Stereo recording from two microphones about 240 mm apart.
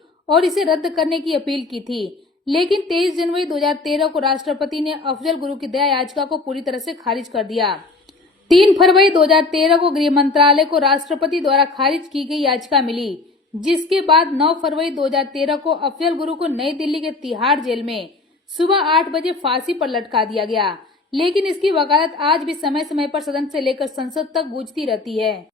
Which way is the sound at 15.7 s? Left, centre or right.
Right.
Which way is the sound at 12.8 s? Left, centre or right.
Centre.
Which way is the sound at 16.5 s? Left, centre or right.
Centre.